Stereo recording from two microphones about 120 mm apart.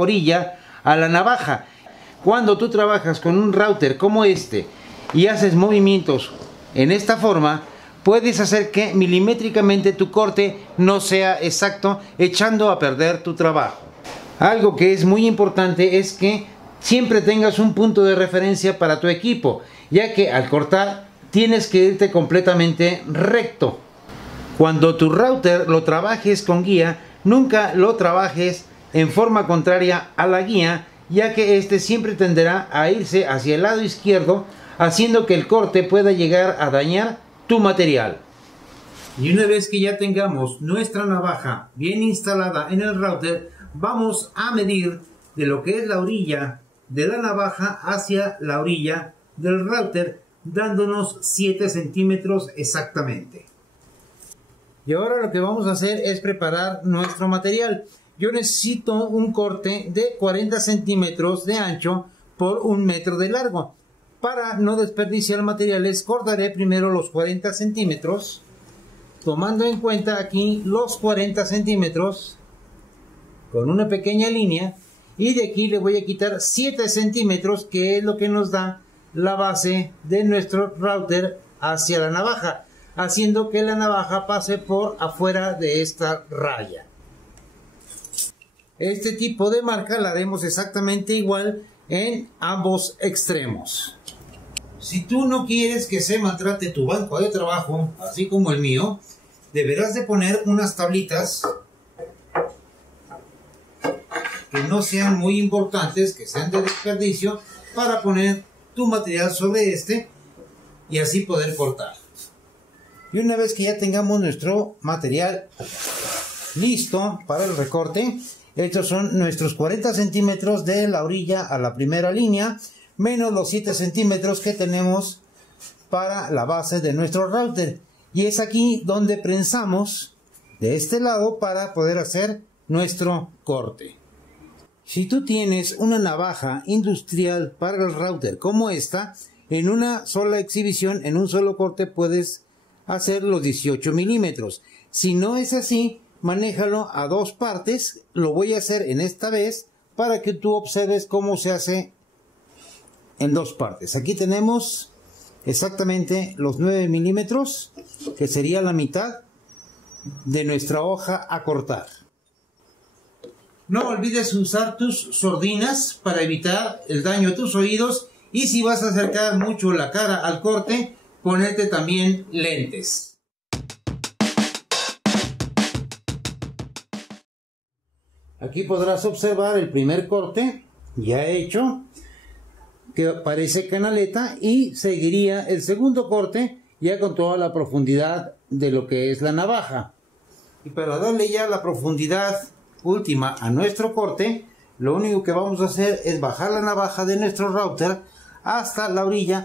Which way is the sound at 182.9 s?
40° right (ahead or behind).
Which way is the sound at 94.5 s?
5° left (ahead or behind).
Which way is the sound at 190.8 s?
15° left (ahead or behind).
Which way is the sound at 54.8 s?
35° left (ahead or behind).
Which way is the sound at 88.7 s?
35° left (ahead or behind).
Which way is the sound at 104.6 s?
5° right (ahead or behind).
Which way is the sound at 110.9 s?
Centre (ahead or behind).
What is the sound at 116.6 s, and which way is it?
A man's voice, 40° left (ahead or behind).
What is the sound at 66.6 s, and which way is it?
Speech, 35° left (ahead or behind).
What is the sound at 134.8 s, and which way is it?
Speech, 40° left (ahead or behind).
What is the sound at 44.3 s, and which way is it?
Speech, 5° right (ahead or behind).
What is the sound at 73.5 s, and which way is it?
Speech, 20° left (ahead or behind).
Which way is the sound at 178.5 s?
35° right (ahead or behind).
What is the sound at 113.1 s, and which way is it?
A man's voice, 35° left (ahead or behind).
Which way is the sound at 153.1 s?
30° left (ahead or behind).